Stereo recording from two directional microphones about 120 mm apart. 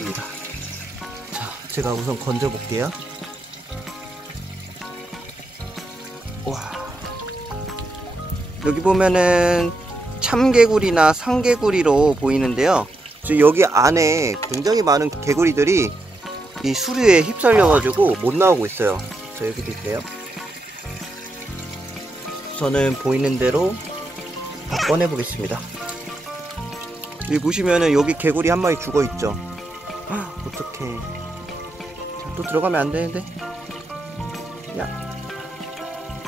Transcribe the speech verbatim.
입니다. 자, 제가 우선 건져 볼게요. 와, 여기 보면은 참개구리나 상개구리로 보이는데요. 여기 안에 굉장히 많은 개구리들이 이 수류에 휩쓸려 가지고 못 나오고 있어요. 저 여기도 있네요. 우선은 보이는 대로 다 꺼내 보겠습니다. 여기 보시면은 여기 개구리 한 마리 죽어 있죠. 어떡해. 자, 또 들어가면 안 되는데. 야.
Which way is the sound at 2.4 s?
20° right (ahead or behind).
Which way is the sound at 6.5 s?
5° right (ahead or behind).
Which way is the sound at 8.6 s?
10° right (ahead or behind).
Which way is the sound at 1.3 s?
10° right (ahead or behind).